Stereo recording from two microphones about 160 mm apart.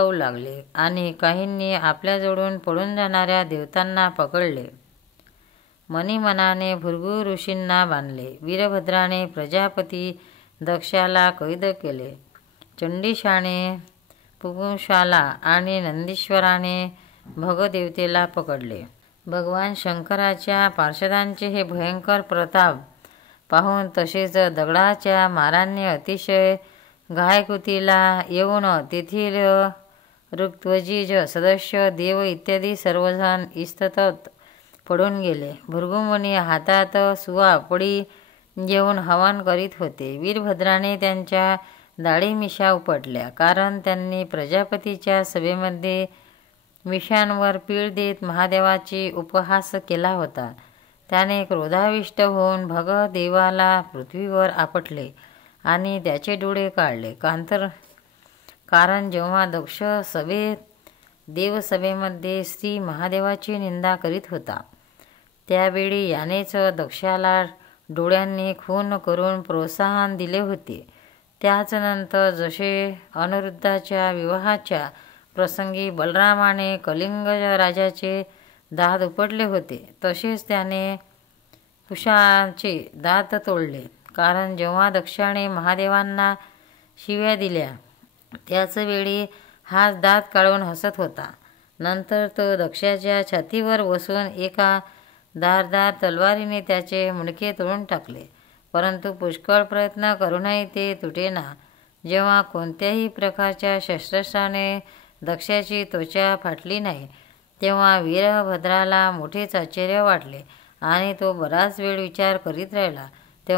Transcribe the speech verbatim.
लागले आणि काहींनी आपल्याजवळून पळून जाणाऱ्या देवतांना पकडले. मनीमनाने भृगु ऋषींना बांधले. वीरभद्राने प्रजापती दक्षाला कैद केले. चंडीशाने पुंशाला आणि नंदीश्वराने भगदेवतेला पकडले. भगवान शंकराच्या पार्षदांचे हे भयंकर प्रताप पाहून तसेच दगडाच्या मारांनी अतिशय घायकुतीला येऊन तेथील ऋक्ध्वजीज सदस्य देव इत्यादी सर्वजण इस्ततत पडून गेले. भृगुमुनी हातात सुवा पडी घेऊन हवन करीत होते. वीरभद्राने त्यांच्या दाढी मिशा उपटल्या, कारण त्यांनी प्रजापतीच्या सभेमध्ये मिशांवर पीळ देत महादेवाची उपहास केला होता. त्याने क्रोधाविष्ट होऊन भगदेवाला पृथ्वीवर आपटले आणि त्याचे डोळे काढले. कांतर कारण जेव्हा दक्ष सभेत देवसभेमध्ये श्री महादेवाची निंदा करीत होता, त्यावेळी यानेच दक्षाला डोळ्यांनी खून करून प्रोत्साहन दिले होते. त्याच नंतर जसे अनिरुद्धाच्या विवाहाच्या प्रसंगी बलरामाने कलिंग राजाचे दात उपटले होते, तसेच त्याने कुशाचे दात तोडले. कारण जेव्हा दक्षाने महादेवांना शिव्या दिल्या, त्याच वेळी हाच दात काढून हसत होता. नंतर तो दक्षाच्या छातीवर बसून एका धारदार तलवारीने त्याचे मुंडके तोडून टाकले. परंतु पुष्कळ प्रयत्न करूनही ते तुटेना. जेव्हा कोणत्याही प्रकारच्या शस्त्राने दक्षाची त्वचा फाटली नाही, तेव्हा वीरभद्राला मोठेच आश्चर्य वाटले आणि तो बराच वेळ विचार करीत राहिला.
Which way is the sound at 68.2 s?
25° left (ahead or behind).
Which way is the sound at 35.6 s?
30° left (ahead or behind).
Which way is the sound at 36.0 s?
25° left (ahead or behind).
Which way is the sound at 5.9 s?
35° left (ahead or behind).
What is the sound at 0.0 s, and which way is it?
Speech, 35° left (ahead or behind).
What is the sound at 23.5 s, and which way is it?
Speech, 25° left (ahead or behind).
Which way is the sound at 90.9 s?
35° left (ahead or behind).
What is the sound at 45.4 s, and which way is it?
Speech, 25° left (ahead or behind).